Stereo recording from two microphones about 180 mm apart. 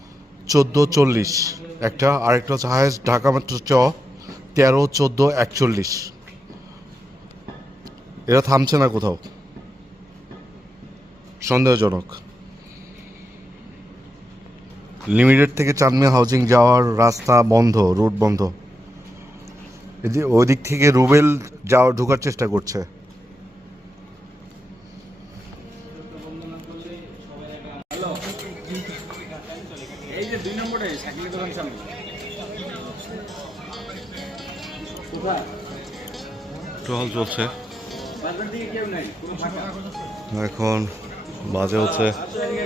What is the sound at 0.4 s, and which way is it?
A man's voice, 20° right (ahead or behind).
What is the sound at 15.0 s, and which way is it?
A man's voice, 10° right (ahead or behind).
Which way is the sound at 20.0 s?
15° right (ahead or behind).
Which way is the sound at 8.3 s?
20° right (ahead or behind).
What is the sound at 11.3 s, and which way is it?
A man's voice, 15° right (ahead or behind).